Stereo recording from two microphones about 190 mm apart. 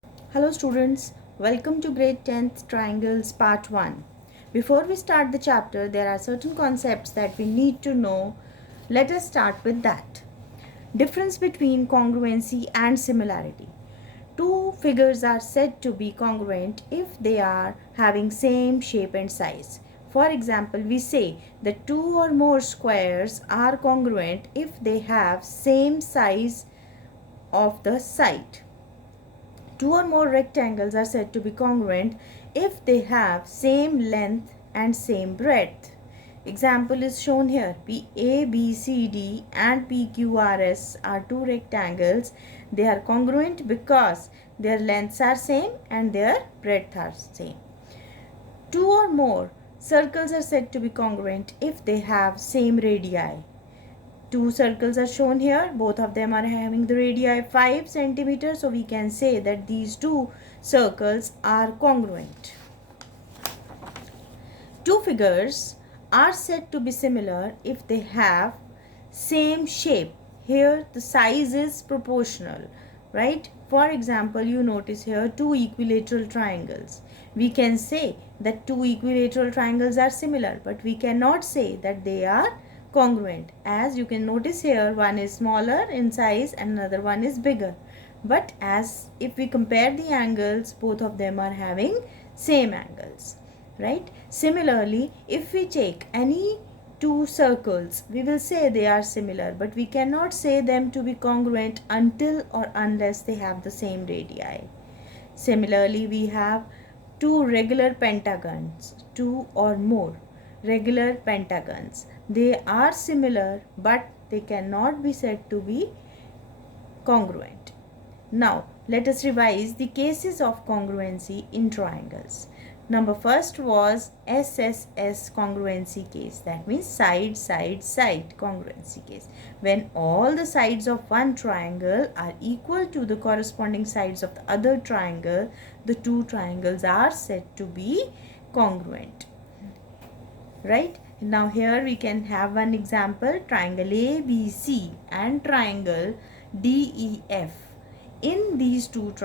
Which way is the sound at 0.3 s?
55° left (ahead or behind).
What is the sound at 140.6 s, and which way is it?
A woman's voice, 65° left (ahead or behind).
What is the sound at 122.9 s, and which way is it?
A woman's voice, 60° left (ahead or behind).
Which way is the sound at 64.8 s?
60° left (ahead or behind).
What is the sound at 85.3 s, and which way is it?
A woman's voice, 55° left (ahead or behind).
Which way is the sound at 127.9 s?
60° left (ahead or behind).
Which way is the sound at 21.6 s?
60° left (ahead or behind).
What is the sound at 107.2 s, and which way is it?
A woman's voice, 55° left (ahead or behind).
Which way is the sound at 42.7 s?
60° left (ahead or behind).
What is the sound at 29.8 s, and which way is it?
A woman's voice, 55° left (ahead or behind).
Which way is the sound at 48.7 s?
55° left (ahead or behind).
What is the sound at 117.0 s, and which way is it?
A woman's voice, 55° left (ahead or behind).